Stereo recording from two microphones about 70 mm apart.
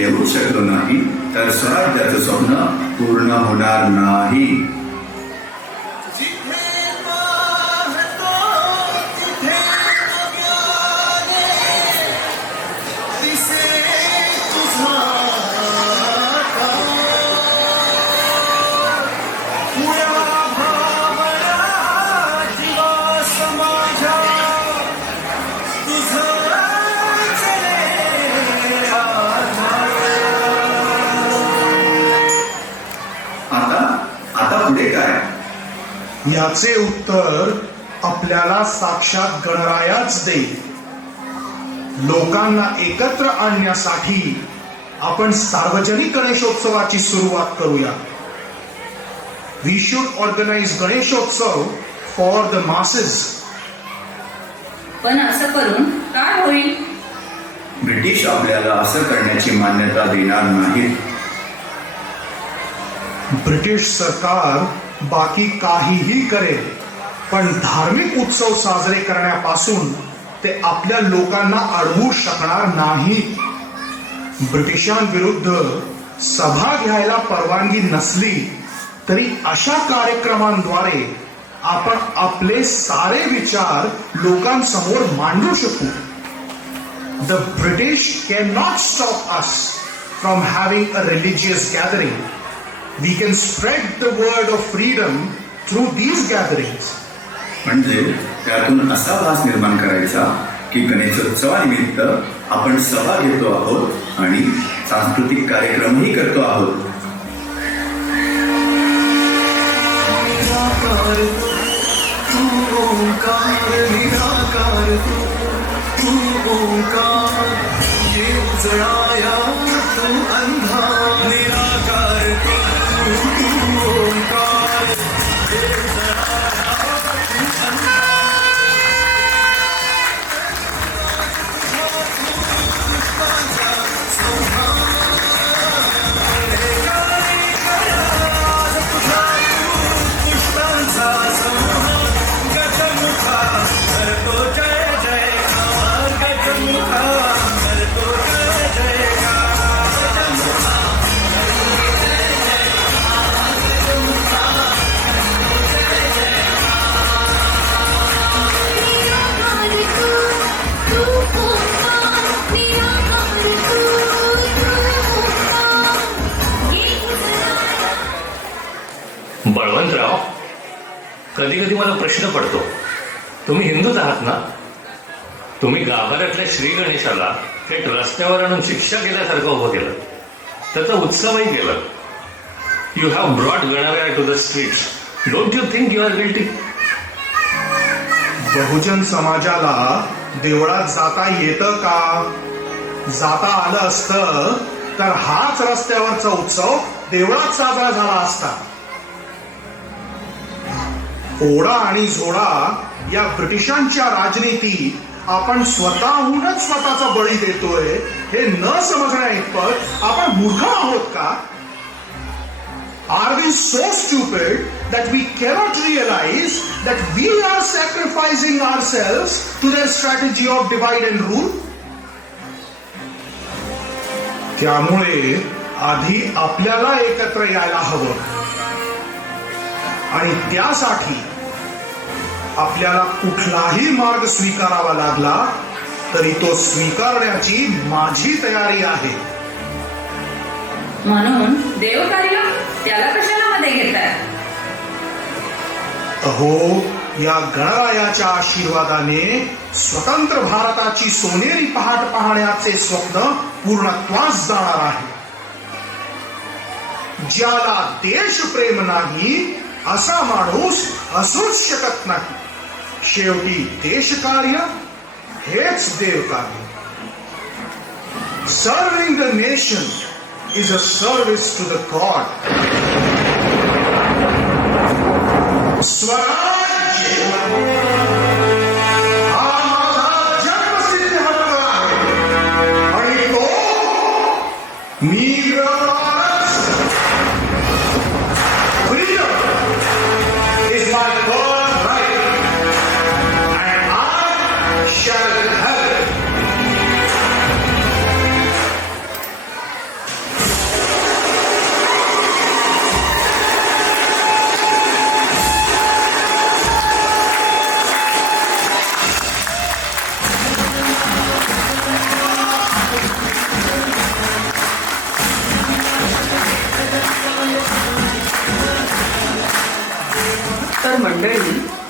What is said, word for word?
येऊ शकलो नाही तर स्वराज्याचं स्वप्न पूर्ण होणार नाही. याचे उत्तर आपल्याला साक्षात गणरायाच देईल. लोकांना एकत्र आणण्यासाठी आपण सार्वजनिक गणेशोत्सवाची सुरुवात करूया. We should organize Ganeshotsav for the masses. पण असं करून काय होईल? ब्रिटिश आपल्याला असं करण्याची मान्यता देणार नाहीत. ब्रिटिश सरकार बाकी काहीही करेल, पण धार्मिक उत्सव साजरे करण्यापासून ते आपल्या लोकांना अडवू शकणार नाही. ब्रिटिशांविरुद्ध सभा घ्यायला परवानगी नसली तरी अशा कार्यक्रमांद्वारे आपण आपले सारे विचार लोकांसमोर मांडू शकू. The British cannot stop us from having a religious gathering. We can spread the word of freedom through these gatherings. म्हणजे त्यातून असा भास निर्माण करायचा की गणेशोत्सवानिमित्त आपण सभा घेतो आहोत आणि सांस्कृतिक कार्यक्रमही करतो आहोत. बळवंतराव, कधी कधी मला प्रश्न पडतो, तुम्ही हिंदूच आहात ना? तुम्ही गाभाऱ्यातल्या श्री गणेशाला थेट रस्त्यावर आणून शिक्षा केल्यासारखं उभं केलं, त्याचा उत्सवही केलं. You have brought Ganaraya to the streets. Don't you think you R guilty? बहुजन समाजाला देवळात जाता येतं का? जाता आलं असतं तर हाच रस्त्यावरचा उत्सव देवळात साजरा झाला असता. ओढा आणि झोडा या ब्रिटिशांच्या राजनीतीत आपण स्वतःहूनच स्वतःचा बळी देतोय हे न समजण्या इतपत आपण मूर्ख आहोत का? Are we so stupid that we cannot realize that we are sacrificing ourselves to their strategy of divide and rule? त्यामुळे आधी आपल्याला एकत्र यायला हवं आणि त्यासाठी आपल्याला कुठलाही मार्ग स्वीकारावा लागला तरी तो स्वीकारण्याची माझी तयारी आहे. म्हणून देवकार्य त्याला कशाला मध्ये घेतात? अहो, या गणरायाच्या आशीर्वादाने स्वतंत्र भारताची सोनेरी पहाट पाहण्याचे स्वप्न पूर्णत्वास जाणार आहे. ज्याला देशप्रेम नाही असा माणूस असूच शकत नाही. शेवटी देशकार्य हेच देवकार्य. Serving the nation is a service to the God. स्वराज्य हा माझा जन्मसिद्ध हक्क आहे आणि तो मी मिळवणारच. Freedom is my birthright and I shall have it. तर मंडळी,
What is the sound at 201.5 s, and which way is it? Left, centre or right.
A man's voice, right.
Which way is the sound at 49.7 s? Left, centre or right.
Right.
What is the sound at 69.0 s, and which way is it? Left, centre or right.
A man's voice, right.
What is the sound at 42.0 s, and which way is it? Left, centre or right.
A man's voice, right.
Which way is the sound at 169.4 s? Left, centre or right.
Right.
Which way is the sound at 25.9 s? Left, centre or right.
Right.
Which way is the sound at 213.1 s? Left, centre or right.
Right.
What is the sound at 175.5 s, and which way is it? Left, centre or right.
A man's voice, right.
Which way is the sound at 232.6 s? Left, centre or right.
Right.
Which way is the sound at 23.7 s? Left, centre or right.
Right.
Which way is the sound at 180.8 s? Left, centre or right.
Right.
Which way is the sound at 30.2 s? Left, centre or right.
Right.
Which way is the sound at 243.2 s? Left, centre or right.
Right.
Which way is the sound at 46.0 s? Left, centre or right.
Right.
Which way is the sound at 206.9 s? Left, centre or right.
Right.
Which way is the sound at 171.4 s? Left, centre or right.
Right.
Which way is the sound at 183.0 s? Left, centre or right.
Right.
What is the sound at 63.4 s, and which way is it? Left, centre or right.
Speech, right.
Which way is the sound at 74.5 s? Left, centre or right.
Right.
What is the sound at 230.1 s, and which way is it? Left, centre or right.
A man's voice, right.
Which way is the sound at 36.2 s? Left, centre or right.
Right.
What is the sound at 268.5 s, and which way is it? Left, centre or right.
A man's voice, right.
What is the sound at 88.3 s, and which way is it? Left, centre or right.
A man's voice, right.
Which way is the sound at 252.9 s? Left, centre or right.
Right.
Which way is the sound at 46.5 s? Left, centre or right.
Right.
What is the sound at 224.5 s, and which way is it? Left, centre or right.
Speech, right.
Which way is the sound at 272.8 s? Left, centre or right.
Right.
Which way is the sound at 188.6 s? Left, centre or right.
Right.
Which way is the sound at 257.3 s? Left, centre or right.
Right.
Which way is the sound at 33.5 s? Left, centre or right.
Right.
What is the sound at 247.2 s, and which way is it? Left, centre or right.
A man's voice, right.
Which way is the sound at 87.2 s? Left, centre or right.
Right.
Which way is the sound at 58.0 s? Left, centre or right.
Right.